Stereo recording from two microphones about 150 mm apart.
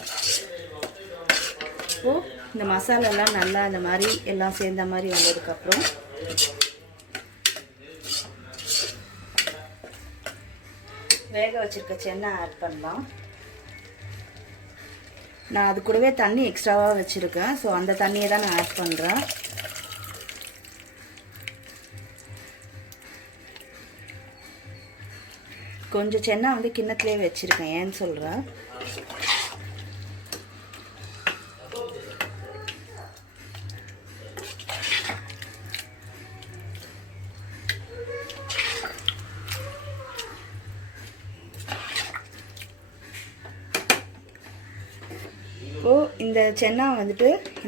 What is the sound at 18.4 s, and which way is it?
Speech, 70° right (ahead or behind).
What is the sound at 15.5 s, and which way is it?
Speech, 75° right (ahead or behind).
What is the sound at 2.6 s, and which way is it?
Speech, 90° right.